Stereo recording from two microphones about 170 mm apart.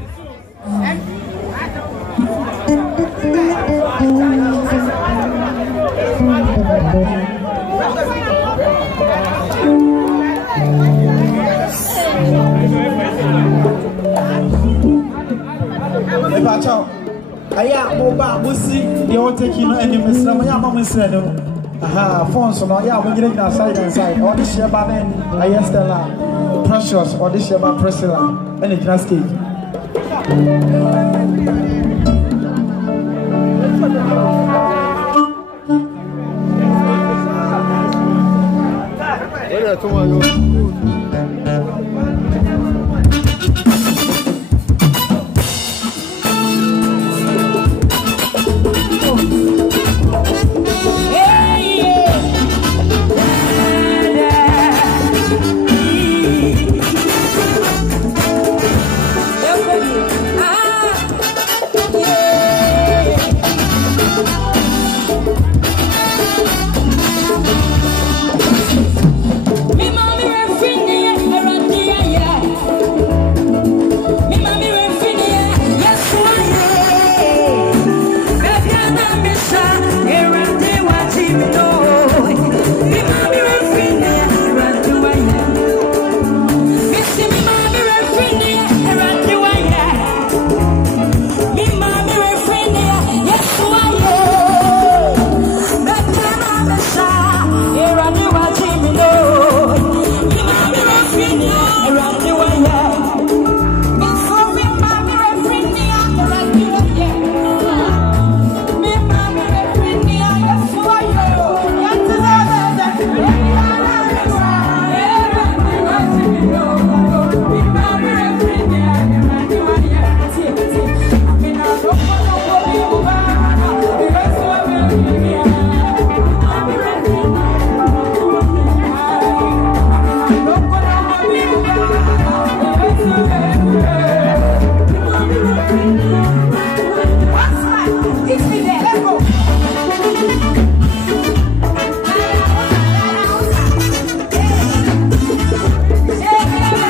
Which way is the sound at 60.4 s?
55° left (ahead or behind).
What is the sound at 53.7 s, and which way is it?
Music, 60° left (ahead or behind).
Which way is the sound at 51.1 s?
55° left (ahead or behind).